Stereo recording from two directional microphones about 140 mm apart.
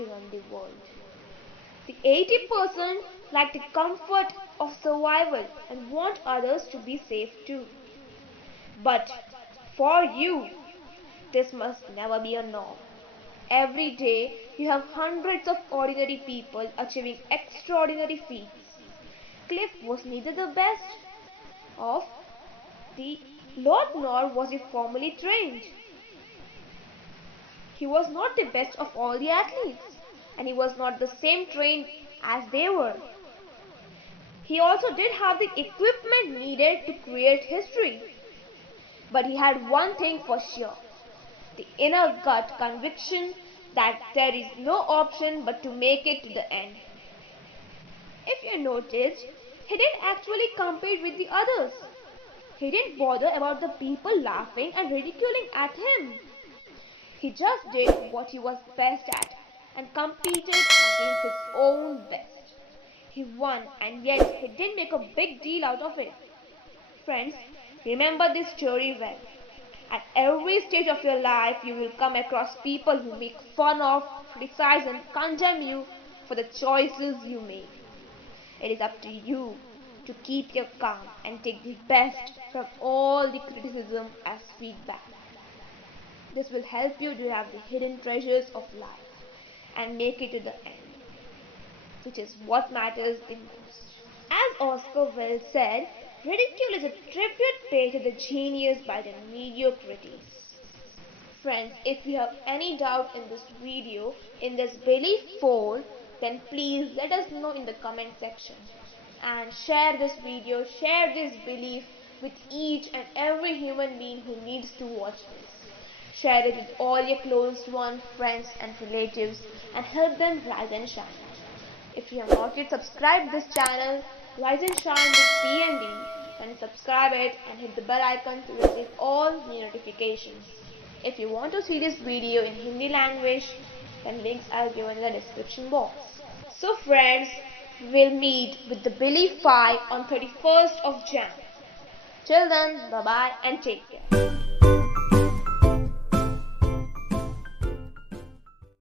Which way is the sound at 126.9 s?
40° left (ahead or behind).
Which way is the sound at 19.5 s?
40° left (ahead or behind).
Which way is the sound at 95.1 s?
40° left (ahead or behind).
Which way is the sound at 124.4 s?
40° left (ahead or behind).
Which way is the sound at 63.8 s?
40° left (ahead or behind).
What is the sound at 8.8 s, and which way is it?
A woman's voice, 40° left (ahead or behind).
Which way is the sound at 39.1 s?
35° left (ahead or behind).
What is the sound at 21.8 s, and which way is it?
Speech, 40° left (ahead or behind).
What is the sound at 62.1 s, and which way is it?
A woman's voice, 35° left (ahead or behind).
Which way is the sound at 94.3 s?
45° left (ahead or behind).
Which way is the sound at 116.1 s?
35° left (ahead or behind).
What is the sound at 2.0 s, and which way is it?
A woman's voice, 35° left (ahead or behind).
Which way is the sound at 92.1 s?
40° left (ahead or behind).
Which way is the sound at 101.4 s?
35° left (ahead or behind).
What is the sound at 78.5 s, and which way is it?
A woman's voice, 40° left (ahead or behind).